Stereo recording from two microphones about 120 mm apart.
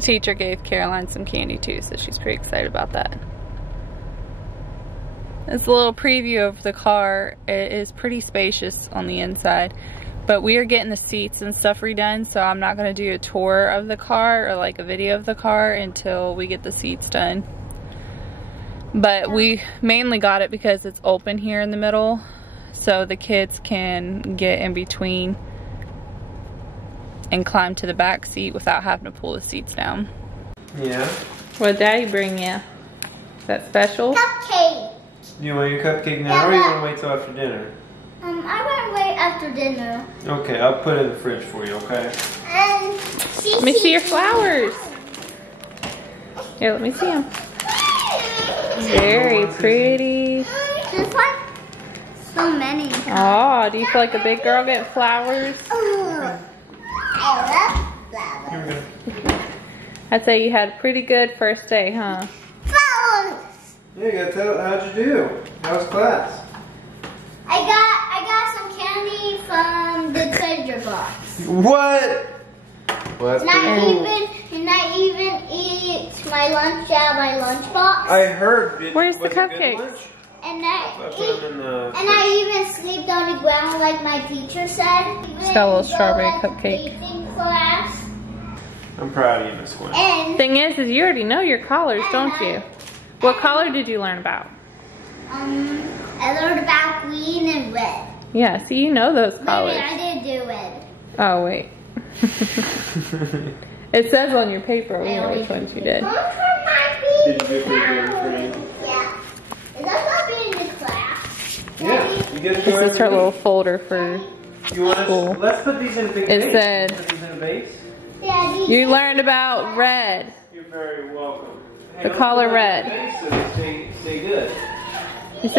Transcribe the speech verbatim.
Teacher gave Caroline some candy too, so she's pretty excited about that. It's a little preview of the car. It is pretty spacious on the inside, but we are getting the seats and stuff redone, so I'm not going to do a tour of the car or like a video of the car until we get the seats done. But we mainly got it because it's open here in the middle, so the kids can get in between and climb to the back seat without having to pull the seats down. Yeah. What Daddy bring you? Is that special? Cupcake. You want your cupcake now, yeah, or you want to wait till after dinner? Um, I want to wait after dinner. Okay, I'll put it in the fridge for you, okay? And she let me see your flowers. Here, let me see them. Very pretty. There's like so many. Oh, do you feel like a big girl getting flowers? I love flowers. I'd say you had a pretty good first day, huh? Flowers. Yeah, you gotta tell, how'd you do? How was class? I got I got some candy from the treasure box. What? Well, that's and I cool. even and I even eat my lunch out of my lunch box. I heard. It, Where's the cupcakes? And I eat, and I even slept on the ground like my teacher said. Just got a little strawberry cupcake. Class. I'm proud of you, Miss Quinn. And thing is, is you already know your collars, don't I, you? What color did you learn about? Um, I learned about green and red. Yeah, see, you know those colors. Wait, I didn't do red. Oh, wait. It says on your paper, we know which ones you did. Did you do green? Yeah. Is that not being in the class? Yeah. You get this is her little folder for you want school. To, let's put these in a big it base. Said, put these in a base. Yeah, you learned about red. You're very welcome. The color red. Stay, stay good.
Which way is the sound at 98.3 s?
15° left (ahead or behind).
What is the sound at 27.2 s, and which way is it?
A woman's voice, 15° right (ahead or behind).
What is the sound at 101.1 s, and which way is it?
A child's voice, 20° left (ahead or behind).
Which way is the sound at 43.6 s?
10° left (ahead or behind).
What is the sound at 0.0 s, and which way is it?
Speech, 15° right (ahead or behind).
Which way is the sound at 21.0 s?
15° right (ahead or behind).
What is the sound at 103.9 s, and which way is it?
A woman's voice, 20° left (ahead or behind).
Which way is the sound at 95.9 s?
15° left (ahead or behind).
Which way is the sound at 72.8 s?
15° left (ahead or behind).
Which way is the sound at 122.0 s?
20° left (ahead or behind).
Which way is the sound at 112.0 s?
15° left (ahead or behind).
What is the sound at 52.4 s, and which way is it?
A woman's voice, 10° left (ahead or behind).